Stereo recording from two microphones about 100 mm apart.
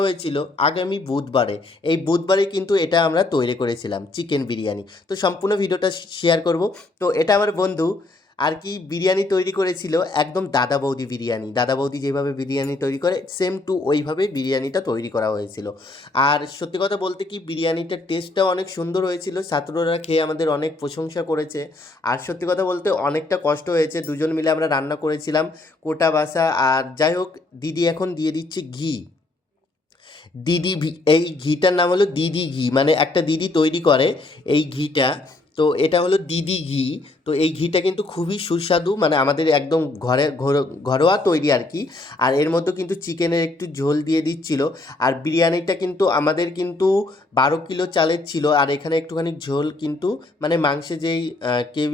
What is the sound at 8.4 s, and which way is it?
Speech, 45° left (ahead or behind).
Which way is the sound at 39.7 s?
35° left (ahead or behind).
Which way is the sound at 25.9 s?
25° left (ahead or behind).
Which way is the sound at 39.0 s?
55° left (ahead or behind).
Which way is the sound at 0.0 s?
70° left (ahead or behind).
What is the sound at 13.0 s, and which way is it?
Speech, 45° left (ahead or behind).